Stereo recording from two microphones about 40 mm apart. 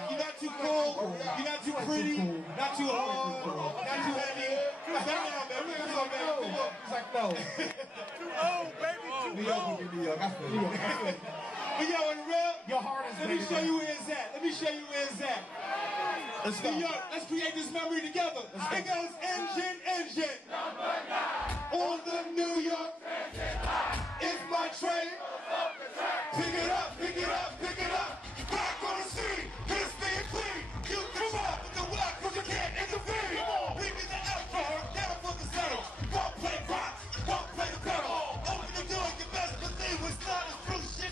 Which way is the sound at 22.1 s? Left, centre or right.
Left.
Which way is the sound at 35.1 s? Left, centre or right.
Left.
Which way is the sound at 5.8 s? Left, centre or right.
Left.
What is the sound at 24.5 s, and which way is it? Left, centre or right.
Music, centre.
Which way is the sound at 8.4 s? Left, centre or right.
Right.